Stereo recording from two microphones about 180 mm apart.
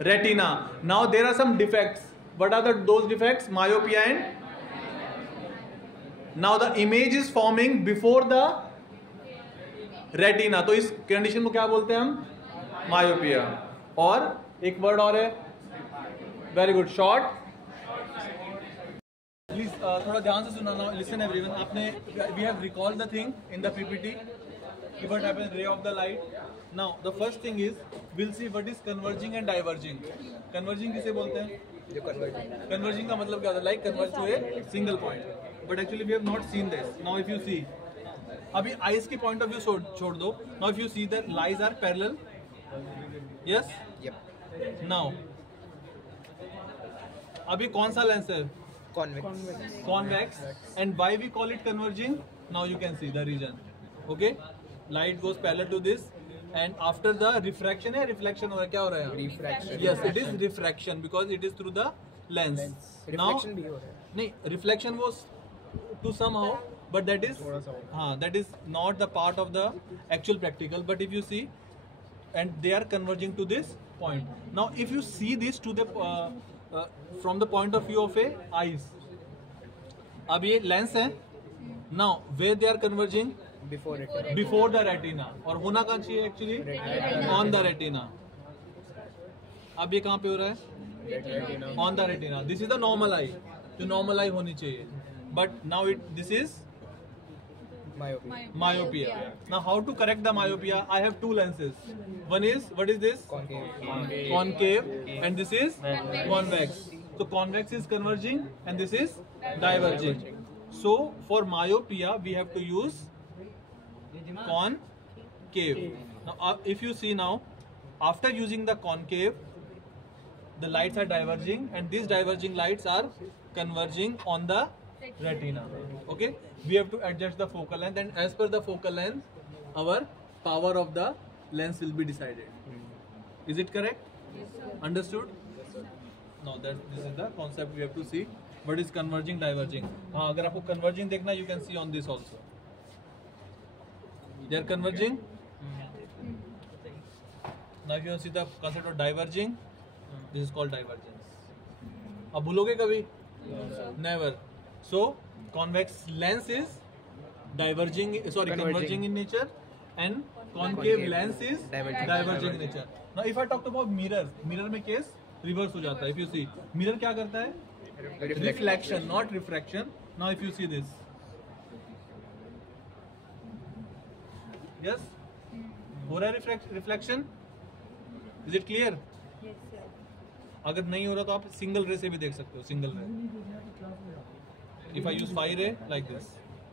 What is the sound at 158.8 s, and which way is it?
A man's voice, 30° right (ahead or behind).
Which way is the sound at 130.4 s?
20° right (ahead or behind).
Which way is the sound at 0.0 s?
5° left (ahead or behind).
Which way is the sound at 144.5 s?
30° right (ahead or behind).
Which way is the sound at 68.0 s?
40° right (ahead or behind).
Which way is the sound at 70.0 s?
40° right (ahead or behind).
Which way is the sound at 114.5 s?
40° right (ahead or behind).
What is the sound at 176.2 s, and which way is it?
A man's voice, 55° right (ahead or behind).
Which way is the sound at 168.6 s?
10° right (ahead or behind).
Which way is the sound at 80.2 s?
30° right (ahead or behind).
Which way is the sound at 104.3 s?
25° right (ahead or behind).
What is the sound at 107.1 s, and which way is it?
A man's voice, 50° right (ahead or behind).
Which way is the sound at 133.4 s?
10° right (ahead or behind).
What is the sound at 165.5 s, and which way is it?
A man's voice, 35° right (ahead or behind).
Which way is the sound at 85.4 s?
25° right (ahead or behind).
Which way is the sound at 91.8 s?
35° right (ahead or behind).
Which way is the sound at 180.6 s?
45° right (ahead or behind).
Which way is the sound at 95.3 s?
40° right (ahead or behind).